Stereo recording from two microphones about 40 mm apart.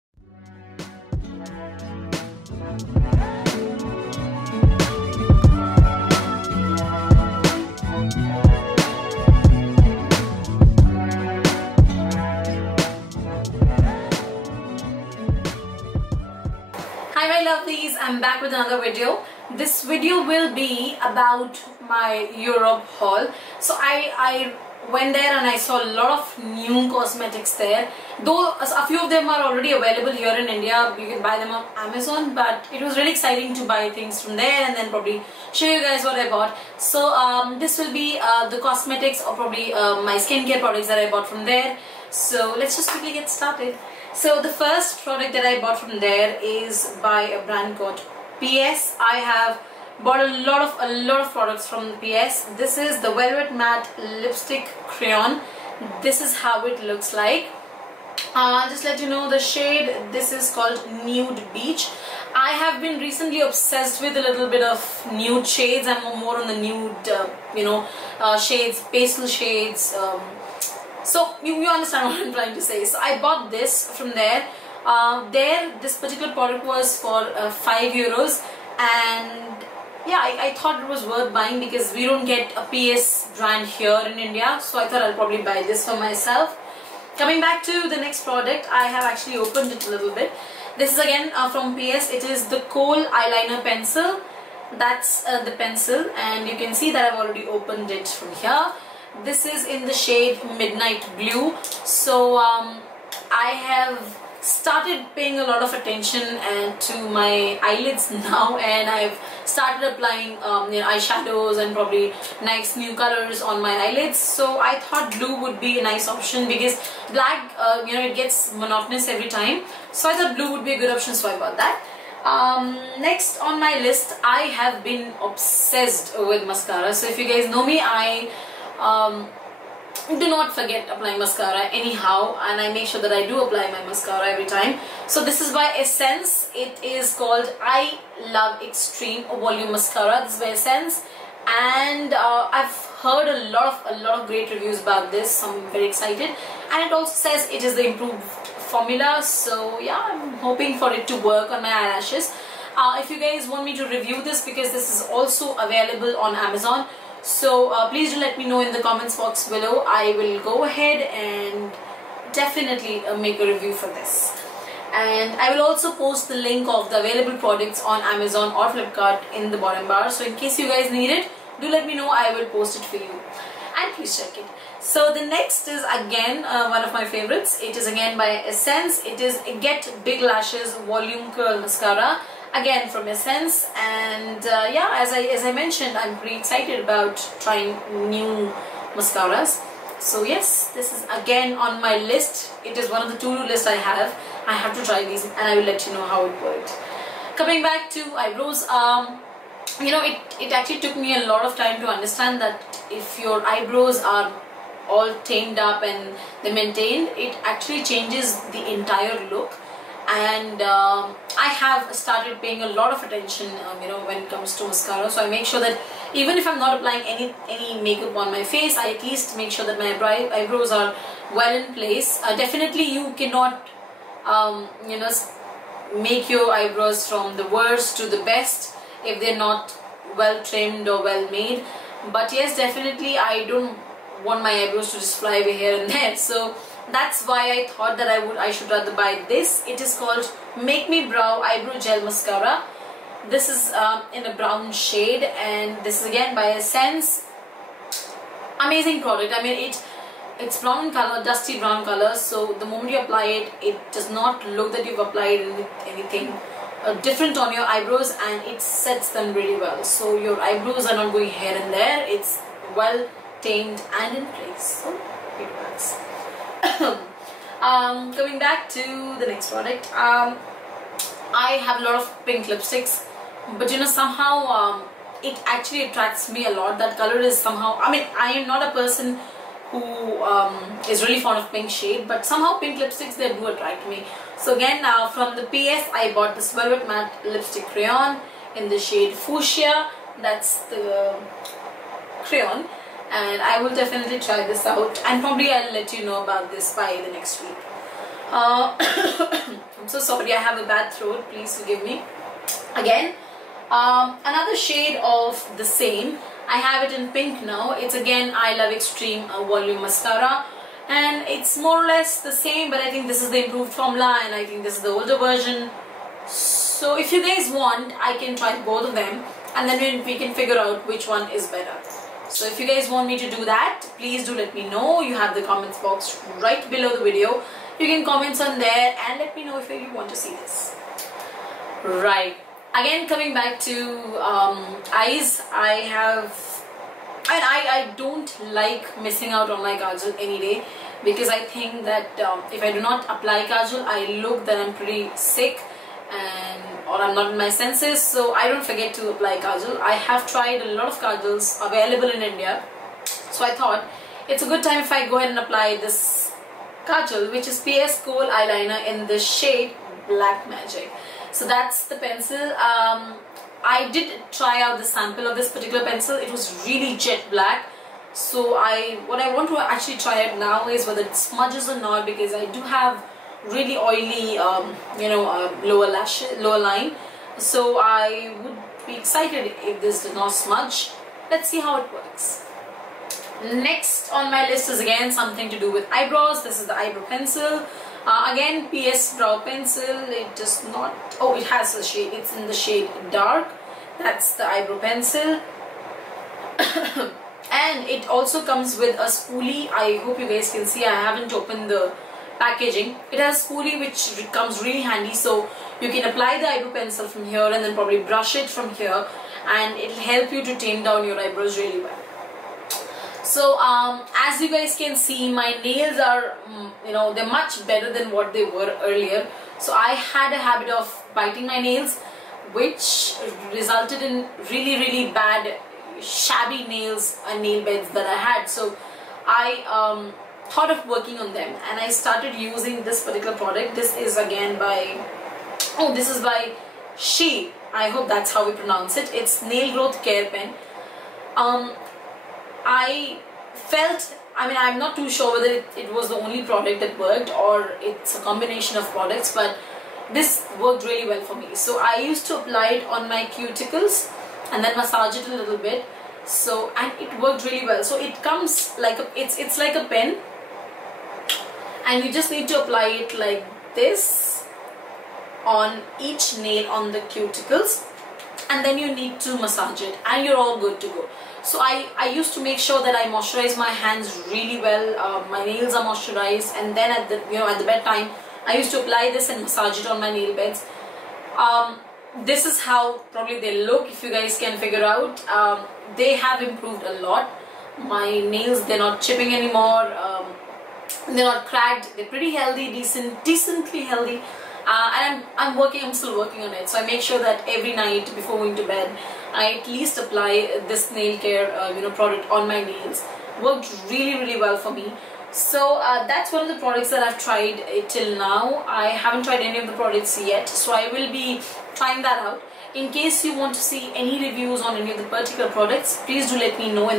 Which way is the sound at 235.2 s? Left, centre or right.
Centre.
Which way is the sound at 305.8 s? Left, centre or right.
Centre.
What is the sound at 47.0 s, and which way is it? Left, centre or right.
A woman's voice, centre.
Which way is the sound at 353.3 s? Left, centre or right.
Centre.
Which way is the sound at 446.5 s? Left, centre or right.
Centre.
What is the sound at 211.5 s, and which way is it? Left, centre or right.
A woman's voice, centre.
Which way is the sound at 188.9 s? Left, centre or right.
Centre.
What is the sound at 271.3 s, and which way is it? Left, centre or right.
A woman's voice, centre.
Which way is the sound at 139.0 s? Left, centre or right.
Centre.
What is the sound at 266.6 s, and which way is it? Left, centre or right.
A woman's voice, centre.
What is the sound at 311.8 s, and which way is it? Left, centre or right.
A woman's voice, centre.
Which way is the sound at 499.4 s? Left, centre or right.
Centre.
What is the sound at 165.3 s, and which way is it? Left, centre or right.
A woman's voice, centre.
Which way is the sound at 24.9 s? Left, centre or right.
Centre.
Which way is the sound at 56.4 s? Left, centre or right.
Centre.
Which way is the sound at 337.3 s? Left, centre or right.
Centre.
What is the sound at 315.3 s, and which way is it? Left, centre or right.
Female singing, centre.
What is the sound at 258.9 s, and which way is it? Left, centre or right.
A woman's voice, centre.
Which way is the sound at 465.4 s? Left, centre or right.
Centre.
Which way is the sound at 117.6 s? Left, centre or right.
Centre.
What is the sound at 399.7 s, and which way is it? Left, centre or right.
A woman's voice, centre.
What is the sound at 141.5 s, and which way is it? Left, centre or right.
A woman's voice, centre.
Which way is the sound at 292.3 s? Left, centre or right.
Centre.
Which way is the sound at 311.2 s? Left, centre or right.
Centre.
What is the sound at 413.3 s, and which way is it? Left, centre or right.
A woman's voice, centre.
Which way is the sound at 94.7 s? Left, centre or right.
Centre.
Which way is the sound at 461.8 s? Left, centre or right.
Centre.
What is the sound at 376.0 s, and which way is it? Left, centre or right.
A woman's voice, centre.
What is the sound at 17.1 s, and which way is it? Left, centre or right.
A woman's voice, centre.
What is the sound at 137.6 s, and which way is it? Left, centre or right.
A woman's voice, centre.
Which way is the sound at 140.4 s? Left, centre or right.
Left.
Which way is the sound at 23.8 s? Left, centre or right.
Centre.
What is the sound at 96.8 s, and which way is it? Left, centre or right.
A woman's voice, left.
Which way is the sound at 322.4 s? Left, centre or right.
Centre.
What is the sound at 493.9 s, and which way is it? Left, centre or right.
A woman's voice, centre.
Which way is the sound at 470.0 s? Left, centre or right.
Centre.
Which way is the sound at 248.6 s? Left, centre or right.
Centre.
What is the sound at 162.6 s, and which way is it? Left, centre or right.
A woman's voice, centre.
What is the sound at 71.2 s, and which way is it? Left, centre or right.
A woman's voice, centre.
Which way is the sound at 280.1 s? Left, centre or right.
Centre.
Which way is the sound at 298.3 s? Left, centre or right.
Centre.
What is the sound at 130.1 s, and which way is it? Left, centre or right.
A woman's voice, centre.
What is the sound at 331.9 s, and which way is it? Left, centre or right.
A woman's voice, centre.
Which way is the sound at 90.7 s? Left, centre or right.
Centre.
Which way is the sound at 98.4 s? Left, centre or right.
Centre.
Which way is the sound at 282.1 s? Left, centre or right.
Centre.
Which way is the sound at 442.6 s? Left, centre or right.
Centre.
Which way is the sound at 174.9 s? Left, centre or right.
Centre.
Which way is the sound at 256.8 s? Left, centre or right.
Centre.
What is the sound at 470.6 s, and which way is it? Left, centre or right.
A woman's voice, centre.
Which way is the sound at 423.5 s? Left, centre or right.
Centre.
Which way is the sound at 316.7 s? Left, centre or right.
Centre.